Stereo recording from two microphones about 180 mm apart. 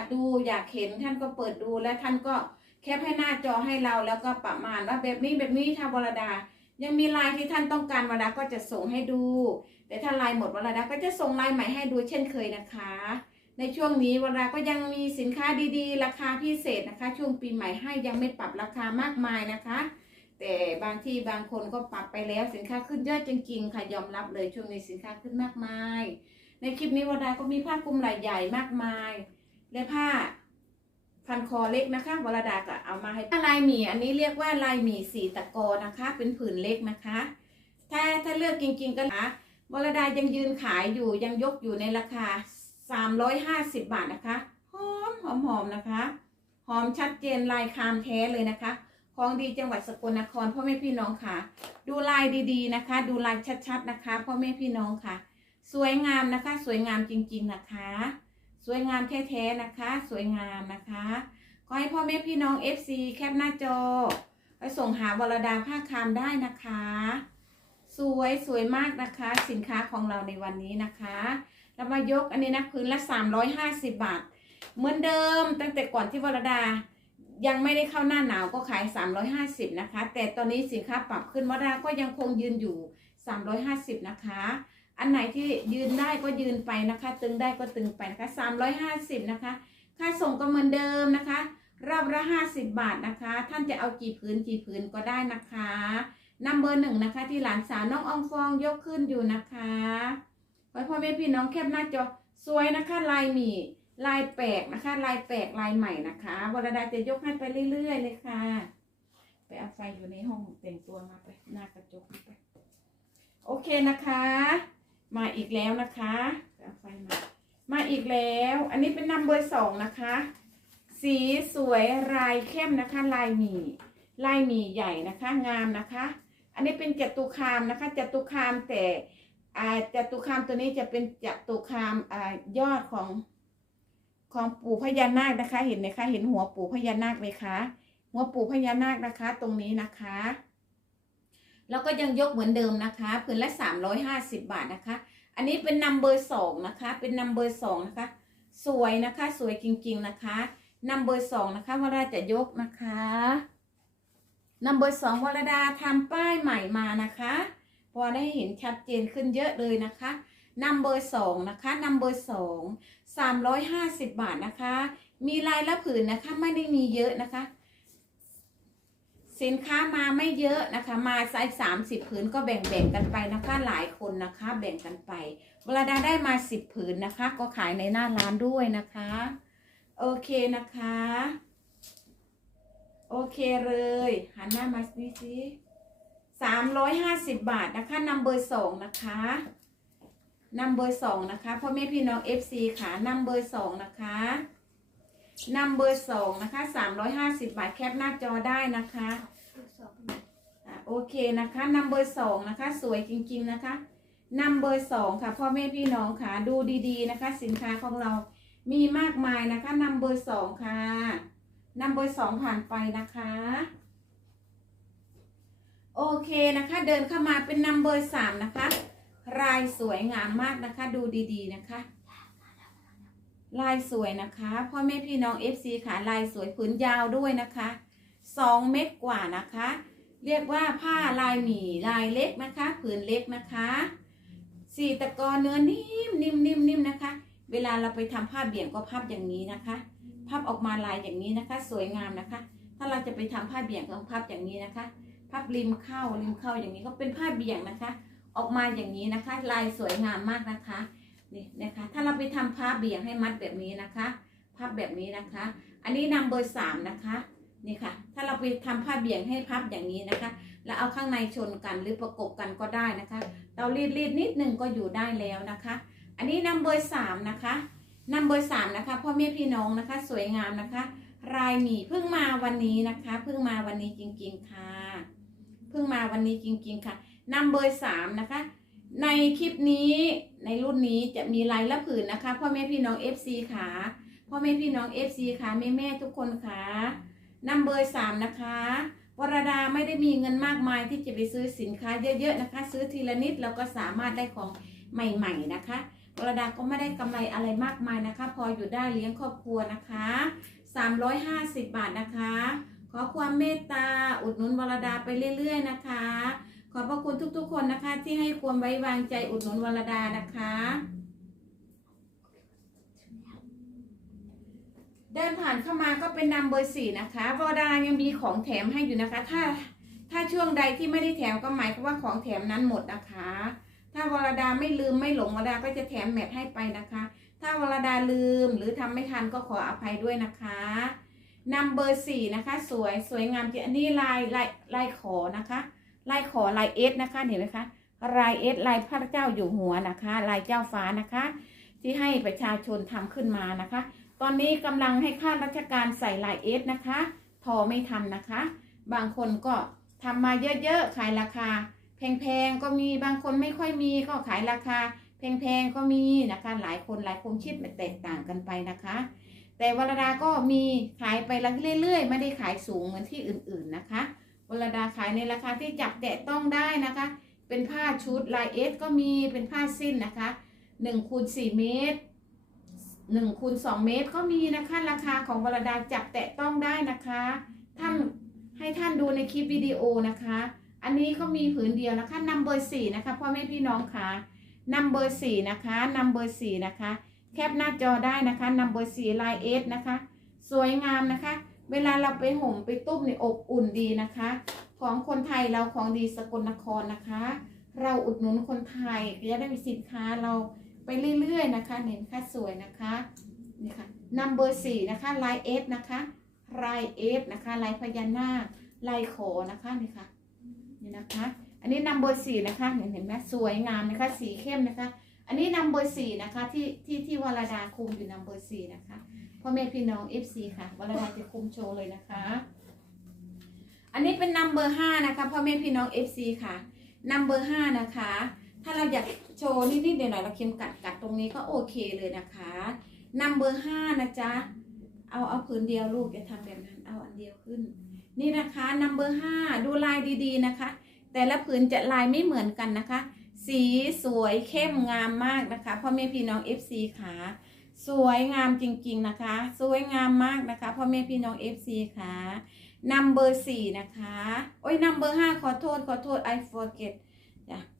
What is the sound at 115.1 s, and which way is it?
A woman's voice, centre (ahead or behind).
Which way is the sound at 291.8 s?
Centre (ahead or behind).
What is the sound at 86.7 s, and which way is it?
A woman's voice, centre (ahead or behind).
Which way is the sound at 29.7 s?
Centre (ahead or behind).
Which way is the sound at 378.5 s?
Centre (ahead or behind).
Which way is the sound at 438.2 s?
Centre (ahead or behind).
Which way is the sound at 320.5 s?
Centre (ahead or behind).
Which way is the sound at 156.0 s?
Centre (ahead or behind).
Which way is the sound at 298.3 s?
Centre (ahead or behind).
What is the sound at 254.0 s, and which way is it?
A woman's voice, 5° right (ahead or behind).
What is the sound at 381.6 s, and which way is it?
A woman's voice, centre (ahead or behind).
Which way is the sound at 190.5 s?
5° left (ahead or behind).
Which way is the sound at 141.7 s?
Centre (ahead or behind).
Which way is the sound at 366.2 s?
Centre (ahead or behind).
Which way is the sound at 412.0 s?
10° left (ahead or behind).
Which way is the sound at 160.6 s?
Centre (ahead or behind).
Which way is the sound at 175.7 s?
Centre (ahead or behind).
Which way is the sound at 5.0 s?
5° left (ahead or behind).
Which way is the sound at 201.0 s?
Centre (ahead or behind).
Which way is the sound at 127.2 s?
5° right (ahead or behind).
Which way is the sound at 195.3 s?
Centre (ahead or behind).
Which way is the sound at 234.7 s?
Centre (ahead or behind).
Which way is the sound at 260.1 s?
15° right (ahead or behind).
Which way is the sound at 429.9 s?
Centre (ahead or behind).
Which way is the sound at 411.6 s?
10° left (ahead or behind).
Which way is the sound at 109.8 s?
50° right (ahead or behind).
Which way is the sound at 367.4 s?
Centre (ahead or behind).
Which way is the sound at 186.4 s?
Centre (ahead or behind).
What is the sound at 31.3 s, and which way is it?
A woman's voice, centre (ahead or behind).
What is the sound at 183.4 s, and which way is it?
A woman's voice, centre (ahead or behind).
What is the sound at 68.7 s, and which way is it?
A woman's voice, centre (ahead or behind).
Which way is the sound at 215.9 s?
15° right (ahead or behind).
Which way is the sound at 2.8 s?
5° left (ahead or behind).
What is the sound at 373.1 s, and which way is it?
A woman's voice, centre (ahead or behind).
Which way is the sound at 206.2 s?
5° left (ahead or behind).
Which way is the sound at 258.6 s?
Centre (ahead or behind).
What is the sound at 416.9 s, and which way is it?
A woman's voice, 5° left (ahead or behind).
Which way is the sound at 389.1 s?
10° left (ahead or behind).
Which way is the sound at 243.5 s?
5° right (ahead or behind).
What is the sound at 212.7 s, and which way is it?
A woman's voice, 35° right (ahead or behind).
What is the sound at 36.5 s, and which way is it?
A woman's voice, centre (ahead or behind).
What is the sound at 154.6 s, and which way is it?
A woman's voice, 20° right (ahead or behind).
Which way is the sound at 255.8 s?
Centre (ahead or behind).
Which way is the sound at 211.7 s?
10° right (ahead or behind).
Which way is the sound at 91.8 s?
Centre (ahead or behind).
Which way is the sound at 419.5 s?
5° left (ahead or behind).